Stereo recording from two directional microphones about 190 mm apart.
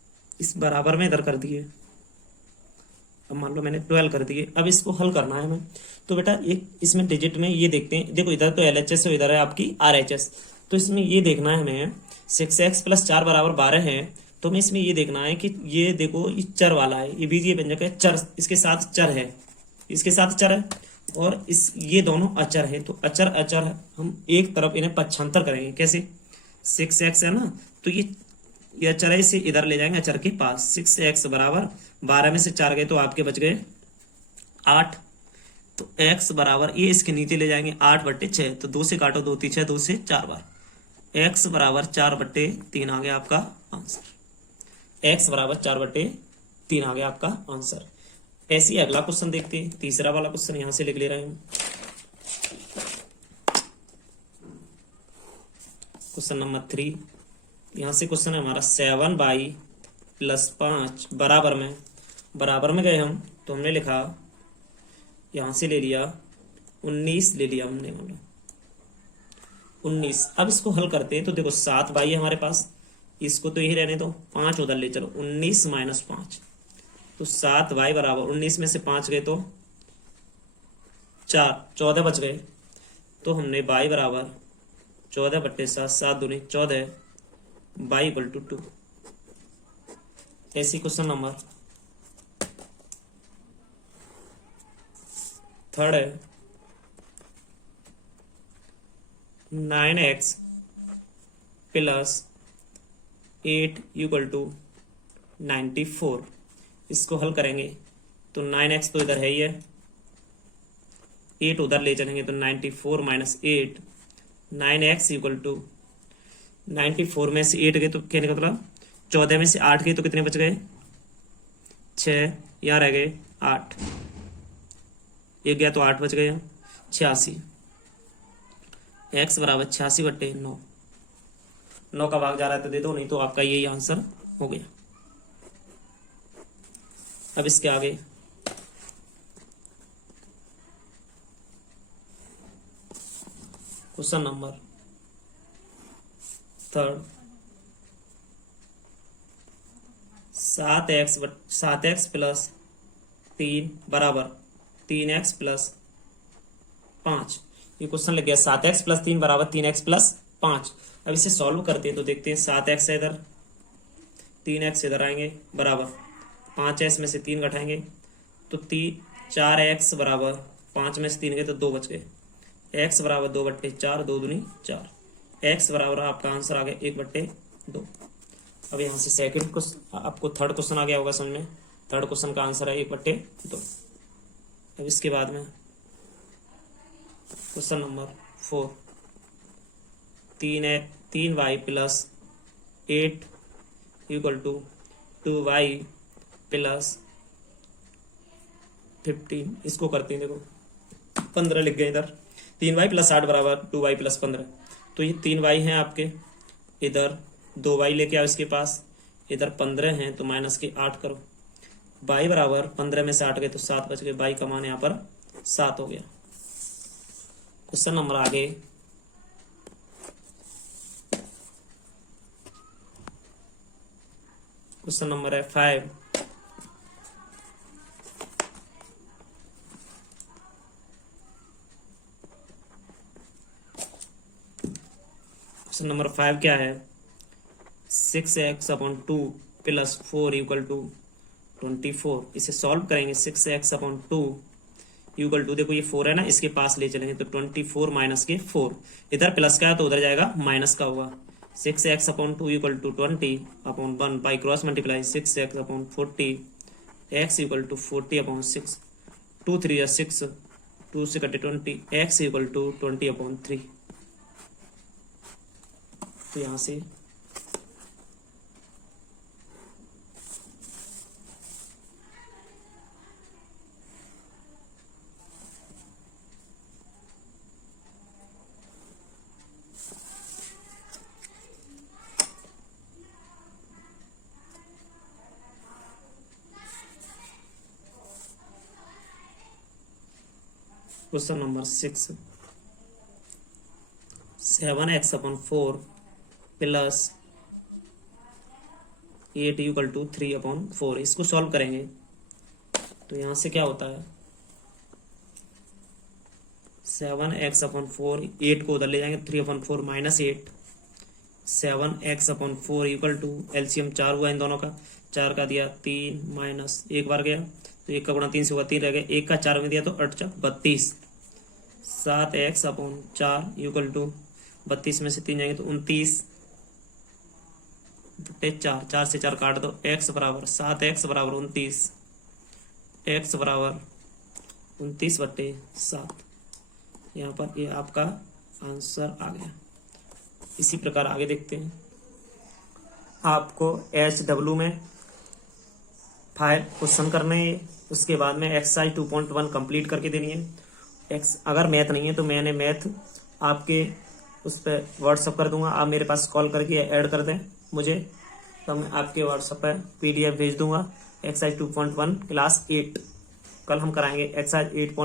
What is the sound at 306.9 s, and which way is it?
Speech, 45° right (ahead or behind).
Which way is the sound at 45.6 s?
30° right (ahead or behind).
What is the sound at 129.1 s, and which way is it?
Speech, 50° right (ahead or behind).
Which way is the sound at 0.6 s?
45° right (ahead or behind).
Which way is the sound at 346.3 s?
15° right (ahead or behind).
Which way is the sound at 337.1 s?
45° right (ahead or behind).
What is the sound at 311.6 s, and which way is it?
Speech, 45° right (ahead or behind).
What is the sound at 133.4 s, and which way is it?
Speech, 40° right (ahead or behind).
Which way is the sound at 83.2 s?
45° right (ahead or behind).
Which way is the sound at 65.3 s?
40° right (ahead or behind).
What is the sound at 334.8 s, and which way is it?
Speech, 45° right (ahead or behind).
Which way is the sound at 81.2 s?
40° right (ahead or behind).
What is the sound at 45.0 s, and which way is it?
Speech, 35° right (ahead or behind).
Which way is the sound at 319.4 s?
45° right (ahead or behind).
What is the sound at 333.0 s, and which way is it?
Speech, 45° right (ahead or behind).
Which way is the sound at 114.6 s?
45° right (ahead or behind).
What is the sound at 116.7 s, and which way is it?
Speech, 35° right (ahead or behind).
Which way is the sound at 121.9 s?
50° right (ahead or behind).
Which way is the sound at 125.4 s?
50° right (ahead or behind).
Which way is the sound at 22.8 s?
45° right (ahead or behind).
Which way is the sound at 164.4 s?
40° right (ahead or behind).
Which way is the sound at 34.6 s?
50° right (ahead or behind).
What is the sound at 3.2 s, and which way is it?
A man's voice, 50° right (ahead or behind).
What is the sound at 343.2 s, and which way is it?
Speech, 15° right (ahead or behind).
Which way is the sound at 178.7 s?
40° right (ahead or behind).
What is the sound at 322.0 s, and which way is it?
Speech, 45° right (ahead or behind).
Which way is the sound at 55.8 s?
40° right (ahead or behind).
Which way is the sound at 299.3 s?
45° right (ahead or behind).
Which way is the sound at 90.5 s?
35° right (ahead or behind).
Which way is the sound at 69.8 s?
30° right (ahead or behind).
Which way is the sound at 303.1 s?
40° right (ahead or behind).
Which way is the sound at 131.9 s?
5° right (ahead or behind).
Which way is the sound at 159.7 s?
30° right (ahead or behind).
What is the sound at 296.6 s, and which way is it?
Speech, 45° right (ahead or behind).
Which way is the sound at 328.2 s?
45° right (ahead or behind).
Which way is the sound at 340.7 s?
40° right (ahead or behind).